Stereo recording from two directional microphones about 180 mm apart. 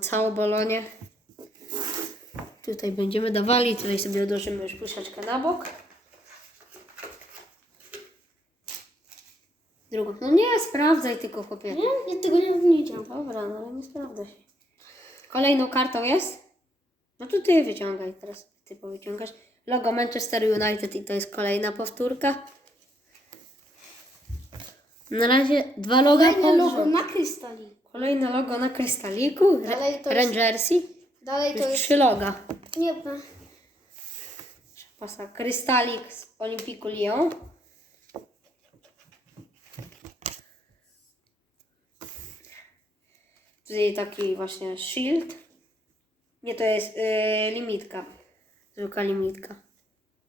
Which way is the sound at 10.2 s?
20° left (ahead or behind).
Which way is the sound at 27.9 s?
30° right (ahead or behind).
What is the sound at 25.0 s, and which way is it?
A woman's voice, 25° left (ahead or behind).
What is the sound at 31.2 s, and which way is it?
A woman's voice, 20° left (ahead or behind).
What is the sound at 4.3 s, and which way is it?
Speech, 15° left (ahead or behind).